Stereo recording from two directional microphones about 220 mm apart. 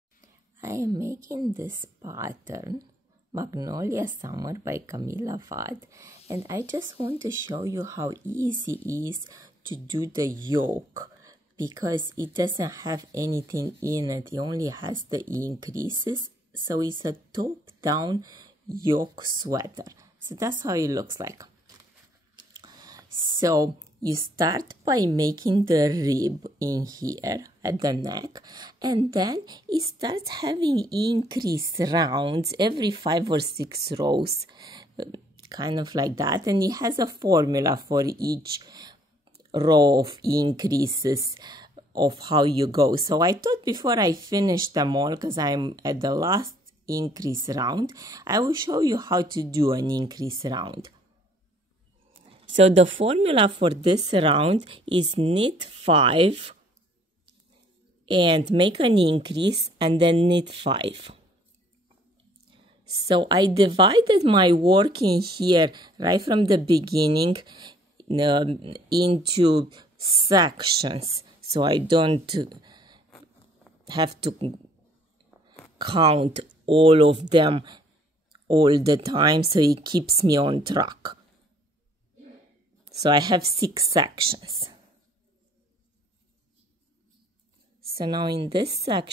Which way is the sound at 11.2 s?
15° right (ahead or behind).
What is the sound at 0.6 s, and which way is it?
A woman's voice, 15° right (ahead or behind).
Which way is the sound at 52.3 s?
25° right (ahead or behind).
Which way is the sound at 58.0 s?
20° right (ahead or behind).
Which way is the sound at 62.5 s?
25° right (ahead or behind).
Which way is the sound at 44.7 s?
20° right (ahead or behind).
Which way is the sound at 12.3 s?
15° right (ahead or behind).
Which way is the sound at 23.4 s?
15° right (ahead or behind).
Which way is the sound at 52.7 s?
30° right (ahead or behind).